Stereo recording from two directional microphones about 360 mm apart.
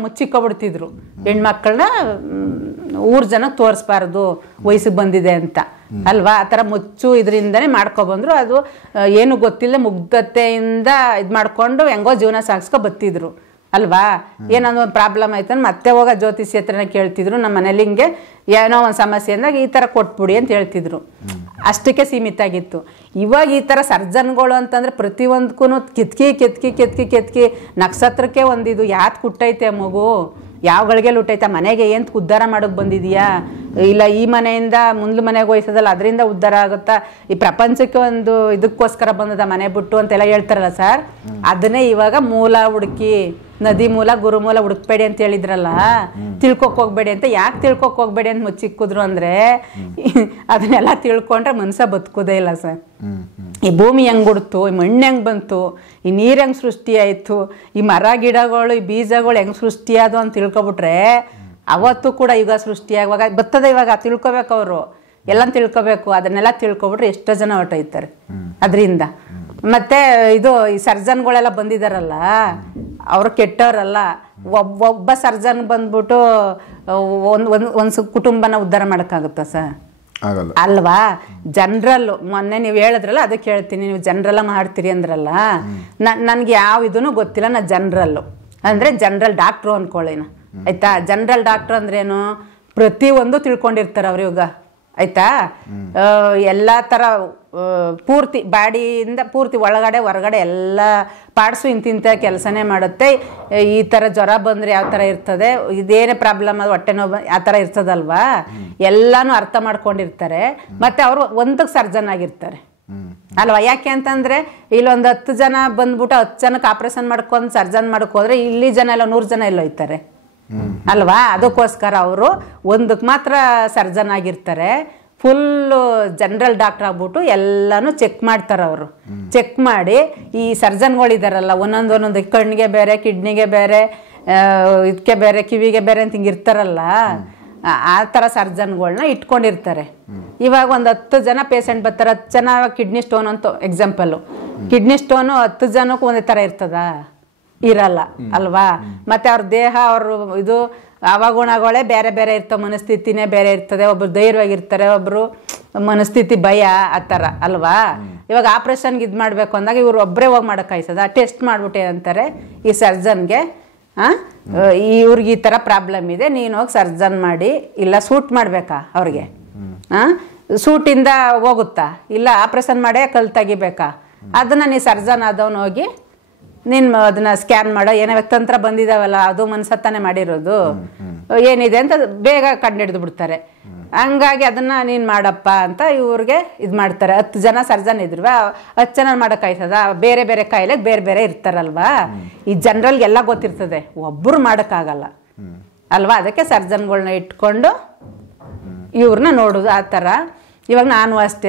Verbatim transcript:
ಮುಚ್ಚಿಕ್ಕೊಬಿಡ್ತಿದ್ರು ಹೆಣ್ಮಕ್ಳನ್ನ ಊರ್ ಜನ ತೋರಿಸ್ಬಾರ್ದು ವಯಸ್ಸಿಗೆ ಬಂದಿದೆ ಅಂತ ಅಲ್ವಾ. ಆ ಥರ ಮುಚ್ಚು ಇದರಿಂದನೇ ಮಾಡ್ಕೊಬಂದ್ರು. ಅದು ಏನು ಗೊತ್ತಿಲ್ಲ ಮುಗ್ಧತೆಯಿಂದ ಇದು ಮಾಡ್ಕೊಂಡು ಹೆಂಗೋ ಜೀವನ ಸಾಗಿಸ್ಕೊ ಬತ್ತಿದ್ರು ಅಲ್ವಾ. ಏನೋ ಒಂದು ಪ್ರಾಬ್ಲಮ್ ಆಯ್ತು ಮತ್ತೆ ಹೋಗ ಜ್ಯೋತಿಷಿ ಹತ್ರನೇ ಕೇಳ್ತಿದ್ರು. ನಮ್ಮ ಮನೇಲಿ ಹಿಂಗೆ ಏನೋ ಒಂದು ಸಮಸ್ಯೆ ಅಂದಾಗ ಈ ಥರ ಕೊಟ್ಬಿಡಿ ಅಂತ ಹೇಳ್ತಿದ್ರು. ಅಷ್ಟಕ್ಕೆ ಸೀಮಿತ ಆಗಿತ್ತು. ಇವಾಗ ಈ ಥರ ಸರ್ಜನ್ಗಳು ಅಂತಂದ್ರೆ ಪ್ರತಿಯೊಂದಕ್ಕೂ ಕಿತ್ಕಿ ಕಿತ್ಕಿ ಕಿತ್ಕಿ ಕಿತ್ಕಿ ನಕ್ಷತ್ರಕ್ಕೆ ಒಂದಿದು ಯಾತ್ ಕುಟ್ಟೈತೆ ಮಗು, ಯಾವ ಗಳಿಗೆ ಹುಟ್ಟೈತೆ, ಮನೆಗೆ ಏನು ಉದ್ಧಾರ ಮಾಡೋಕೆ ಬಂದಿದೆಯಾ, ಇಲ್ಲ ಈ ಮನೆಯಿಂದ ಮುಂದ್ಲು ಮನೆಗೆ ಹೋಯ್ತದಲ್ಲ ಅದರಿಂದ ಉದ್ಧಾರ ಆಗುತ್ತಾ, ಈ ಪ್ರಪಂಚಕ್ಕೆ ಒಂದು ಇದಕ್ಕೋಸ್ಕರ ಬಂದದ ಮನೆ ಬಿಟ್ಟು ಅಂತೆಲ್ಲ ಹೇಳ್ತಾರಲ್ಲ ಸರ್. ಅದನ್ನೇ ಇವಾಗ ಮೂಲ ಹುಡುಕಿ, ನದಿ ಮೂಲ ಗುರು ಮೂಲ ಹುಡುಕ್ಬೇಡಿ ಅಂತ ಹೇಳಿದ್ರಲ್ಲ, ತಿಳ್ಕೊಕ್ ಹೋಗ್ಬೇಡಿ ಅಂತ. ಯಾಕೆ ತಿಳ್ಕೊಕ್ ಹೋಗ್ಬೇಡಿ ಅಂತ ಮುಚ್ಚಿಕ್ಕಿದ್ರು ಅಂದ್ರೆ ಅದನ್ನೆಲ್ಲ ತಿಳ್ಕೊಂಡ್ರೆ ಮನುಷ್ಯ ಬದುಕೋದೇ ಇಲ್ಲ ಸರ್. ಈ ಭೂಮಿ ಹೆಂಗ್ ಹುಡ್ತು, ಈ ಮಣ್ಣು ಹೆಂಗ್ ಬಂತು, ಈ ನೀರ್ ಹೆಂಗ್ ಸೃಷ್ಟಿ ಆಯ್ತು, ಈ ಮರ ಗಿಡಗಳು ಈ ಬೀಜಗಳು ಹೆಂಗ್ ಸೃಷ್ಟಿಯಾದು ಅಂತ ತಿಳ್ಕೊಬಿಟ್ರೆ ಅವತ್ತು ಕೂಡ ಈಗ ಸೃಷ್ಟಿಯಾಗುವಾಗ ಬರ್ತದೆ. ಇವಾಗ ತಿಳ್ಕೊಬೇಕು, ಅವರು ಎಲ್ಲ ತಿಳ್ಕೊಬೇಕು. ಅದನ್ನೆಲ್ಲ ತಿಳ್ಕೊಬಿಟ್ರೆ ಎಷ್ಟೋ ಜನ ಹೊರಟೈತಾರೆ ಅದರಿಂದ. ಮತ್ತೆ ಇದು ಈ ಸರ್ಜನ್ಗಳೆಲ್ಲ ಬಂದಿದಾರಲ್ಲ ಅವರು ಕೆಟ್ಟವರಲ್ಲ. ಒಬ್ಬ ಒಬ್ಬ ಸರ್ಜನ್ ಬಂದ್ಬಿಟ್ಟು ಒಂದ್ ಒಂದ್ ಒಂದ್ ಕುಟುಂಬನ ಉದ್ಧಾರ ಮಾಡಕ್ಕಾಗುತ್ತಾ ಸರ್? ಅಲ್ವಾ. ಜನರಲ್ ಮೊನ್ನೆ ನೀವು ಹೇಳಿದ್ರಲ್ಲ ಅದಕ್ಕೆ ಹೇಳ್ತೀನಿ, ನೀವು ಜನರಲ್ಲ ಮಾಡ್ತೀರಿ ಅಂದ್ರಲ್ಲ. ನನ್ಗೆ ಯಾವ ಇದೂ ಗೊತ್ತಿಲ್ಲ. ನಾ ಜನರಲ್ಲು ಅಂದ್ರೆ ಜನರಲ್ ಡಾಕ್ಟ್ರು ಅನ್ಕೊಳ್ಳಿನ ಆಯ್ತಾ. ಜನರಲ್ ಡಾಕ್ಟ್ರು ಅಂದ್ರೇನು, ಪ್ರತಿಯೊಂದು ತಿಳ್ಕೊಂಡಿರ್ತಾರೆ ಅವ್ರು ಇವಾಗ ಆಯ್ತಾ. ಎಲ್ಲಾ ತರ ಪೂರ್ತಿ ಬಾಡಿಯಿಂದ ಪೂರ್ತಿ ಒಳಗಡೆ ಹೊರಗಡೆ ಎಲ್ಲ ಪಾರ್ಟ್ಸು ಇಂತಿಂತ ಕೆಲಸನೇ ಮಾಡುತ್ತೆ. ಈ ತರ ಜ್ವರ ಬಂದ್ರೆ ಯಾವ ತರ ಇರ್ತದೆ, ಇದೇನೇ ಪ್ರಾಬ್ಲಮ್ ಅದು ಹೊಟ್ಟೆ ನೋವು ಆ ತರ ಇರ್ತದಲ್ವಾ, ಎಲ್ಲಾನು ಅರ್ಥ ಮಾಡ್ಕೊಂಡಿರ್ತಾರೆ. ಮತ್ತೆ ಅವರು ಒಂದಕ್ಕೆ ಸರ್ಜನ್ ಆಗಿರ್ತಾರೆ ಅಲ್ವಾ. ಯಾಕೆ ಅಂತಂದ್ರೆ ಇಲ್ಲೊಂದು ಹತ್ತು ಜನ ಬಂದ್ಬಿಟ್ಟು ಹತ್ತು ಜನಕ್ಕೆ ಆಪರೇಷನ್ ಮಾಡ್ಕೊಂಡು ಸರ್ಜನ್ ಮಾಡಕ್ ಹೋದ್ರೆ ಇಲ್ಲಿ ಜನ ಎಲ್ಲ ನೂರು ಜನ ಎಲ್ಲ ಹೋಯ್ತಾರೆ ಅಲ್ವಾ. ಅದಕ್ಕೋಸ್ಕರ ಅವರು ಒಂದಕ್ಕೆ ಮಾತ್ರ ಸರ್ಜನ್ ಆಗಿರ್ತಾರೆ. ಫುಲ್ಲು ಜನರಲ್ ಡಾಕ್ಟರ್ ಆಗ್ಬಿಟ್ಟು ಎಲ್ಲಾನು ಚೆಕ್ ಮಾಡ್ತಾರೆ ಅವರು. ಚೆಕ್ ಮಾಡಿ ಈ ಸರ್ಜನ್ಗಳಿದಾರಲ್ಲ ಒಂದೊಂದು ಒಂದೊಂದು ಕಣ್ಣಿಗೆ ಬೇರೆ, ಕಿಡ್ನಿಗೆ ಬೇರೆ, ಇದಕ್ಕೆ ಬೇರೆ, ಕಿವಿಗೆ ಬೇರೆ ಅಂತ ಹಿಂಗೆ ಇರ್ತಾರಲ್ಲ, ಆ ಥರ ಸರ್ಜನ್ಗಳನ್ನ ಇಟ್ಕೊಂಡಿರ್ತಾರೆ. ಇವಾಗ ಒಂದು ಹತ್ತು ಜನ ಪೇಷಂಟ್ ಬರ್ತಾರೆ. ಹತ್ತು ಜನ ಕಿಡ್ನಿ ಸ್ಟೋನ್ ಅಂತ ಎಕ್ಸಾಂಪಲ್. ಕಿಡ್ನಿ ಸ್ಟೋನು ಹತ್ತು ಜನಕ್ಕೂ ಒಂದೇ ಥರ ಇರ್ತದ? ಇರಲ್ಲ ಅಲ್ವಾ. ಮತ್ತೆ ಅವ್ರ ದೇಹ ಅವ್ರ ಇದು ಅವಗುಣಗಳೇ ಬೇರೆ ಬೇರೆ ಇರ್ತವೆ, ಮನಸ್ಥಿತಿನೇ ಬೇರೆ ಇರ್ತದೆ. ಒಬ್ರು ಧೈರ್ಯವಾಗಿರ್ತಾರೆ, ಒಬ್ರು ಮನಸ್ಥಿತಿ ಭಯ ಆ ಥರ ಅಲ್ವಾ. ಇವಾಗ ಆಪ್ರೇಷನ್ಗೆ ಇದು ಮಾಡಬೇಕು ಅಂದಾಗ ಇವ್ರು ಒಬ್ಬರೇ ಹೋಗಿ ಮಾಡೋಕ್ಕಾಯ್ತದ? ಟೆಸ್ಟ್ ಮಾಡ್ಬಿಟ್ಟೆ ಅಂತಾರೆ ಈ ಸರ್ಜನ್ಗೆ, ಹಾಂ ಇವ್ರಿಗೆ ಈ ಥರ ಪ್ರಾಬ್ಲಮ್ ಇದೆ, ನೀನು ಹೋಗಿ ಸರ್ಜನ್ ಮಾಡಿ, ಇಲ್ಲ ಸೂಟ್ ಮಾಡಬೇಕಾ ಅವ್ರಿಗೆ, ಹಾಂ ಸೂಟಿಂದ ಹೋಗುತ್ತಾ, ಇಲ್ಲ ಆಪ್ರೇಷನ್ ಮಾಡೇ ಕಲ್ ತೆಗಿಬೇಕಾ, ಅದನ್ನು ನೀ ಸರ್ಜನ್ ಆದವನು ಹೋಗಿ ನೀನು ಅದನ್ನ ಸ್ಕ್ಯಾನ್ ಮಾಡೋ ಏನೋ ವ್ಯಕ್ತಂತ್ರ ಬಂದಿದಾವಲ್ಲ, ಅದು ಮನ್ಸತ್ತಾನೆ ಮಾಡಿರೋದು ಏನಿದೆ ಅಂತ ಬೇಗ ಕಂಡು ಬಿಡ್ತಾರೆ. ಹಂಗಾಗಿ ಅದನ್ನ ನೀನು ಮಾಡಪ್ಪ ಅಂತ ಇವ್ರಿಗೆ ಇದು ಮಾಡ್ತಾರೆ. ಹತ್ತು ಜನ ಸರ್ಜನ್ ಇದ್ರು, ಹತ್ತು ಜನ ಮಾಡೋಕ್ಕಾಯ್ತದ? ಬೇರೆ ಬೇರೆ ಕಾಯಿಲೆಗೆ ಬೇರೆ ಬೇರೆ ಇರ್ತಾರಲ್ವಾ. ಈ ಜನರಲ್ಗೆಲ್ಲ ಗೊತ್ತಿರ್ತದೆ, ಒಬ್ಬರು ಮಾಡೋಕ್ಕಾಗಲ್ಲ ಅಲ್ವಾ. ಅದಕ್ಕೆ ಸರ್ಜನ್ಗಳನ್ನ ಇಟ್ಕೊಂಡು ಇವ್ರನ್ನ ನೋಡೋದು ಆ ಥರ. ಇವಾಗ ನಾನು ಅಷ್ಟೇ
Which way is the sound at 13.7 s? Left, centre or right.
Centre.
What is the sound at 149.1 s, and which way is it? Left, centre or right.
A woman's voice, centre.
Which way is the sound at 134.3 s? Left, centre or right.
Centre.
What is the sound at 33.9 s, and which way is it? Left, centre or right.
A man's voice, centre.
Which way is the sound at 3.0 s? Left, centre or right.
Centre.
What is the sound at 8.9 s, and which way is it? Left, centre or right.
Speech, centre.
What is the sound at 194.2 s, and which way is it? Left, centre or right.
A woman's voice, centre.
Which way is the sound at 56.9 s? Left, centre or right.
Centre.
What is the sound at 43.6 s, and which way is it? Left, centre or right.
A man's voice, centre.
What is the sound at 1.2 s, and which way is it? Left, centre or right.
Speech, centre.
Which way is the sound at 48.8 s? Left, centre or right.
Centre.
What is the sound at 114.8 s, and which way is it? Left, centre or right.
A woman's voice, centre.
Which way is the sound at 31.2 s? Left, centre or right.
Centre.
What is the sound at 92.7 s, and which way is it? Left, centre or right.
Speech, centre.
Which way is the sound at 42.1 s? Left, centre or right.
Centre.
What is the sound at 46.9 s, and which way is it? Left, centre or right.
Speech, centre.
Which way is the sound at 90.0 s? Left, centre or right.
Centre.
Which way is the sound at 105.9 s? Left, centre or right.
Centre.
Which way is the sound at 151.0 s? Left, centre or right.
Centre.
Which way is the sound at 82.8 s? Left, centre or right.
Centre.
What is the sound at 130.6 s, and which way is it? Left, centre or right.
A woman's voice, centre.